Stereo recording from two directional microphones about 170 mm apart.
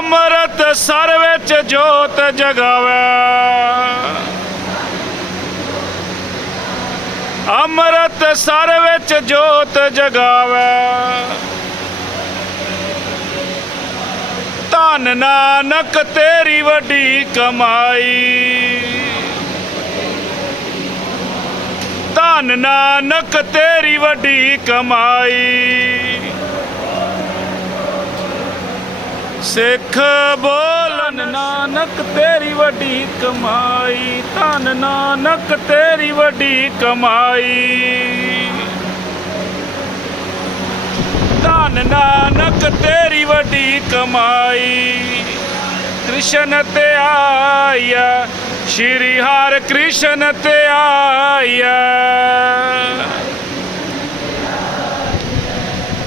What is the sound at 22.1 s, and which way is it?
A man's voice, 5° left (ahead or behind).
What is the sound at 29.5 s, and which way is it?
A man's voice, centre (ahead or behind).